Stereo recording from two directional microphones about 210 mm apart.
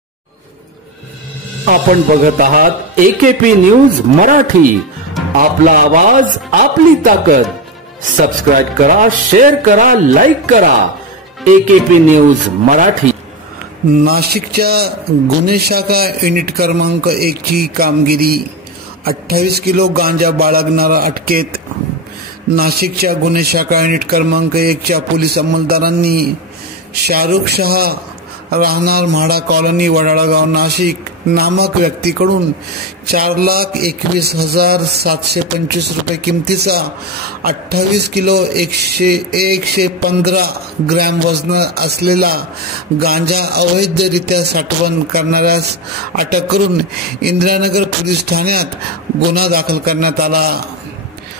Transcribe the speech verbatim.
आपण बघत आहात एकेपी न्यूज मराठी, आपला आवाज आपली ताकद। सबस्क्राइब करा, शेअर करा, लाईक करा। AKP news Marathi. नाशिकच्या गुन्हे शाखा युनिट क्रमांक एक ची कामगिरी, अठ्ठावीस किलो गांजा बाळगणारा अटकेत। नाशिकच्या गुन्हे शाखा युनिट क्रमांक एक च्या पोलीस अंमलदारांनी शाहरुख शहा राहणार म्हाडा कॉलनी वडाळागाव नाशिक नामक व्यक्तीकडून चार लाख एकवीस हजार सातशे पंचवीस रुपये किमतीचा अठ्ठावीस किलो एकशे एकशे पंधरा ग्रॅम वजन असलेला गांजा अवैधरित्या साठवण करणाऱ्यास अटक करून इंदिरानगर पोलीस ठाण्यात गुन्हा दाखल करण्यात आला।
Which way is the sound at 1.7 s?
40° right (ahead or behind).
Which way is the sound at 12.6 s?
40° right (ahead or behind).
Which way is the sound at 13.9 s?
45° right (ahead or behind).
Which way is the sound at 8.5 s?
40° right (ahead or behind).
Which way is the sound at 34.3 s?
50° right (ahead or behind).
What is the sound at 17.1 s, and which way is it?
A man's voice, 45° right (ahead or behind).